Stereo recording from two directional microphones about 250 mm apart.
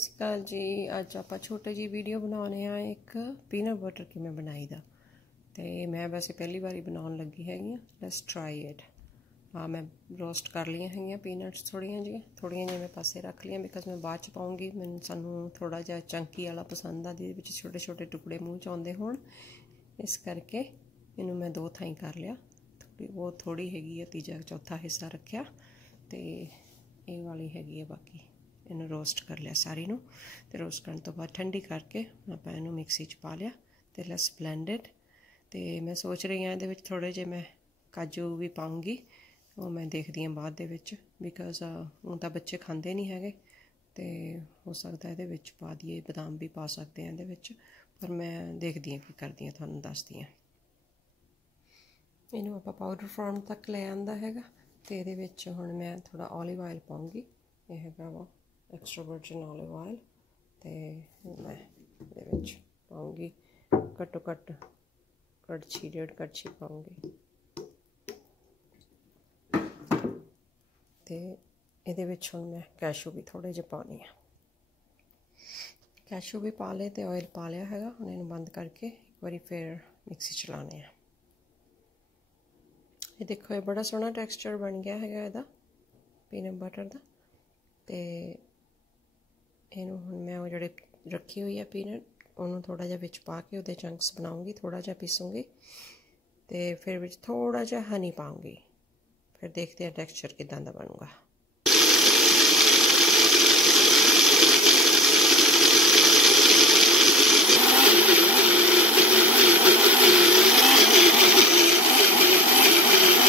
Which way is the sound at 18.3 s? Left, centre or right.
Centre.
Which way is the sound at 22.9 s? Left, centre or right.
Centre.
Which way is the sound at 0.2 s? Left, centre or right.
Centre.